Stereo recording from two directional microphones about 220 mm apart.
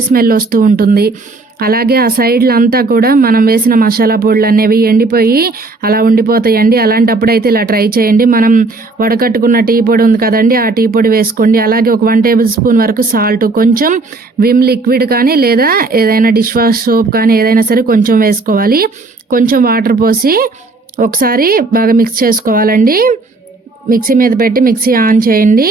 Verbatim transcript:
Smell వస్తూ ఉంటుంది. అలాగే ఆ సైడ్లంతా కూడా మనం వేసిన మసాలా పొడులు అనేవి ఎండిపోయి అలా ఉండిపోతాయండి. అలాంటప్పుడు అయితే ఇలా ట్రై చేయండి. మనం వడకట్టుకున్న టీ పొడి ఉంది కదండి, ఆ టీ పొడి వేసుకోండి. అలాగే ఒక వన్ టేబుల్ స్పూన్ వరకు సాల్ట్, కొంచెం విమ్ లిక్విడ్ కానీ లేదా ఏదైనా డిష్ వాష్ సోప్ కానీ ఏదైనా సరే కొంచెం వేసుకోవాలి. కొంచెం వాటర్ పోసి ఒకసారి బాగా మిక్స్ చేసుకోవాలండి. మిక్సీ మీద పెట్టి మిక్సీ ఆన్ చేయండి.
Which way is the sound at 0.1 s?
40° right (ahead or behind).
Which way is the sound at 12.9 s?
40° right (ahead or behind).